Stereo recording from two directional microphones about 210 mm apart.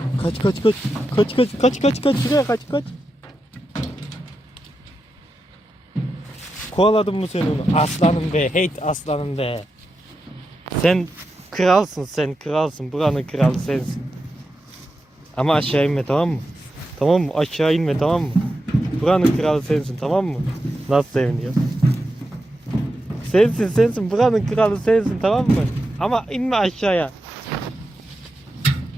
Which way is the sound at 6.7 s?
25° left (ahead or behind).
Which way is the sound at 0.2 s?
25° left (ahead or behind).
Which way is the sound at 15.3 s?
5° left (ahead or behind).